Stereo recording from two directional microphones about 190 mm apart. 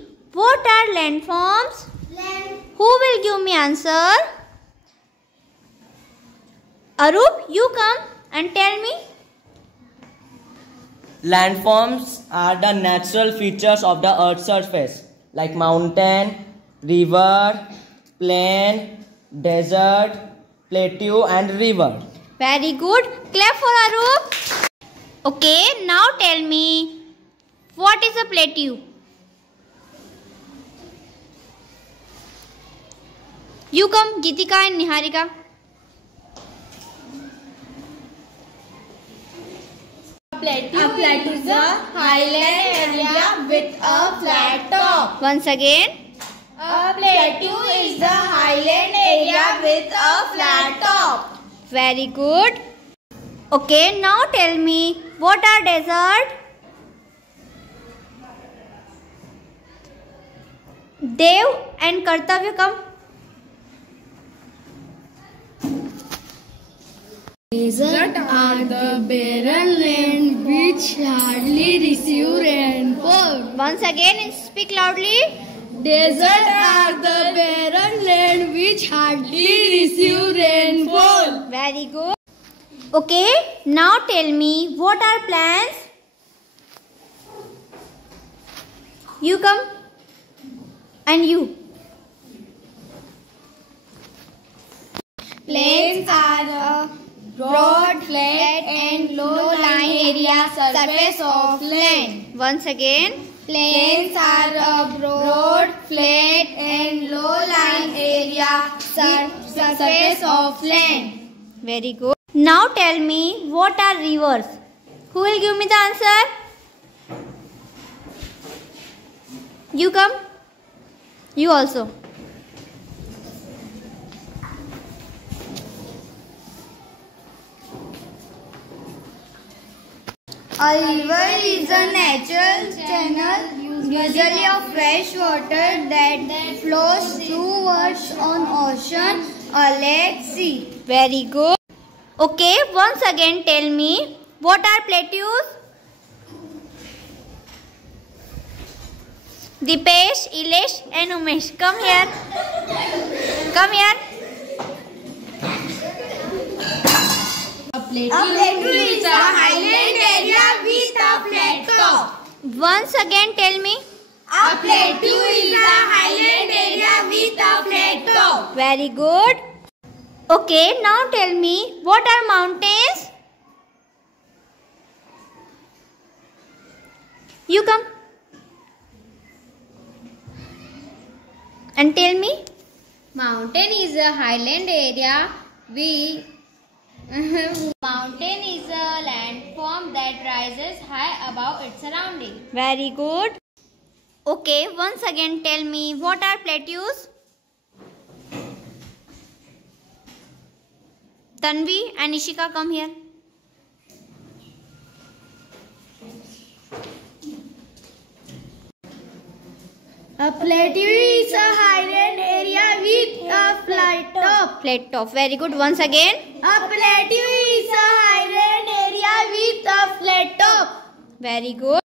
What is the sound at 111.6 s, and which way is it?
A woman's voice, 5° left (ahead or behind).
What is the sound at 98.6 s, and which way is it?
Child singing, 35° right (ahead or behind).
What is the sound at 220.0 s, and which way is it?
Child singing, 25° right (ahead or behind).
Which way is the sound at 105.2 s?
20° right (ahead or behind).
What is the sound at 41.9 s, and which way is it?
A woman's voice, 25° right (ahead or behind).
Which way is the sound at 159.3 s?
40° right (ahead or behind).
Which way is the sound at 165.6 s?
45° right (ahead or behind).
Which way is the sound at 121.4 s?
Centre (ahead or behind).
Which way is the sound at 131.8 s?
40° right (ahead or behind).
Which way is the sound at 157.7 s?
35° left (ahead or behind).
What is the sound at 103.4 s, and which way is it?
Child singing, 35° right (ahead or behind).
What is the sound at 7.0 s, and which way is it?
A woman's voice, centre (ahead or behind).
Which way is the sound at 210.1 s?
50° right (ahead or behind).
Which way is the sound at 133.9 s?
45° right (ahead or behind).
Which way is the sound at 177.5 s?
Centre (ahead or behind).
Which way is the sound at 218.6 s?
25° right (ahead or behind).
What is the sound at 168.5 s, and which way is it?
A woman's voice, centre (ahead or behind).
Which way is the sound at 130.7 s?
15° left (ahead or behind).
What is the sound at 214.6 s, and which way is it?
A woman's voice, centre (ahead or behind).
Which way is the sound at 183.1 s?
65° right (ahead or behind).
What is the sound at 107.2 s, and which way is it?
A woman's voice, 15° left (ahead or behind).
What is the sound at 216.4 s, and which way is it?
Child singing, 50° right (ahead or behind).